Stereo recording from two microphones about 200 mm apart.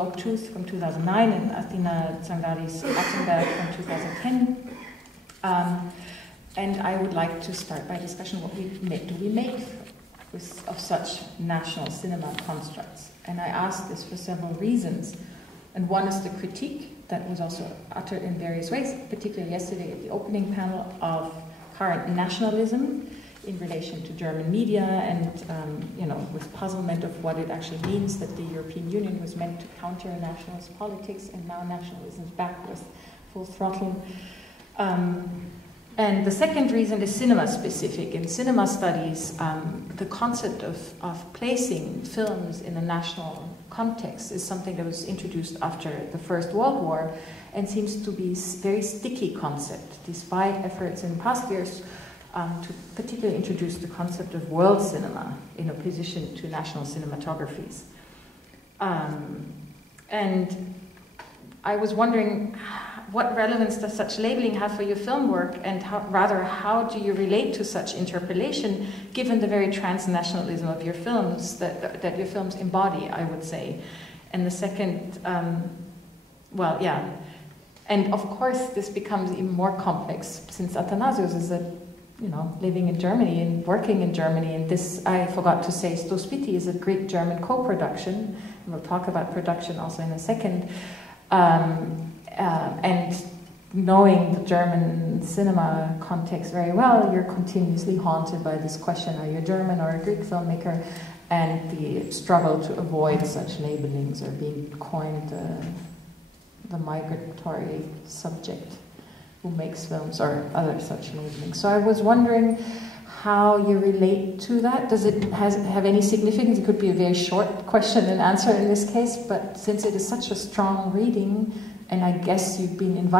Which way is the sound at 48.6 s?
5° right (ahead or behind).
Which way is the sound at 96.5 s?
5° right (ahead or behind).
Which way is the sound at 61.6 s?
5° left (ahead or behind).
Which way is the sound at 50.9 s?
10° right (ahead or behind).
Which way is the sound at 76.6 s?
Centre (ahead or behind).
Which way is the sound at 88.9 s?
5° right (ahead or behind).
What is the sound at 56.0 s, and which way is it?
A woman's voice, centre (ahead or behind).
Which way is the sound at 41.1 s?
Centre (ahead or behind).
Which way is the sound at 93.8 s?
5° right (ahead or behind).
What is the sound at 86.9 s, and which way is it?
A woman's voice, 5° right (ahead or behind).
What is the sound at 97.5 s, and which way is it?
A woman's voice, 15° right (ahead or behind).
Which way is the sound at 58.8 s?
5° left (ahead or behind).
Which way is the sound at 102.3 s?
5° right (ahead or behind).